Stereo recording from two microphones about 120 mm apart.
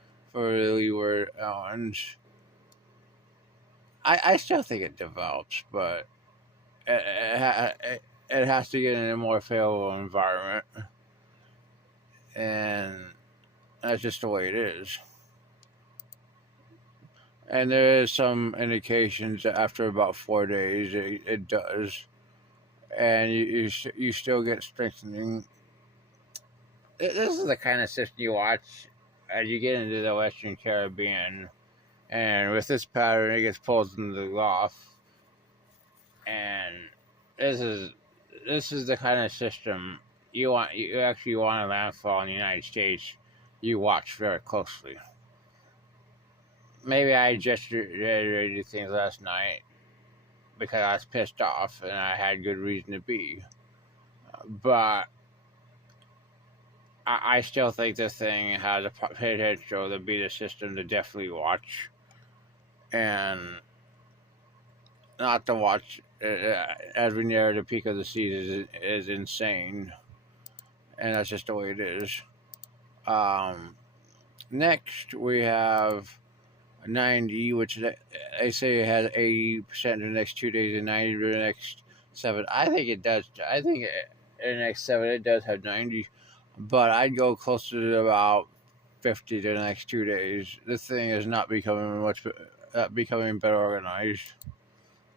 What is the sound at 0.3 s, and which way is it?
Speech, 55° right (ahead or behind).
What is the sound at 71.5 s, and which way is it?
Speech, 50° right (ahead or behind).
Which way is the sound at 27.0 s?
55° right (ahead or behind).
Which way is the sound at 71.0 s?
55° right (ahead or behind).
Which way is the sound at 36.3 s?
40° right (ahead or behind).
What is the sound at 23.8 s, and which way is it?
Speech, 50° right (ahead or behind).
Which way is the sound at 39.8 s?
60° right (ahead or behind).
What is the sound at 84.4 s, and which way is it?
Speech, 20° right (ahead or behind).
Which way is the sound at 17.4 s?
45° right (ahead or behind).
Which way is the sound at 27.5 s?
30° right (ahead or behind).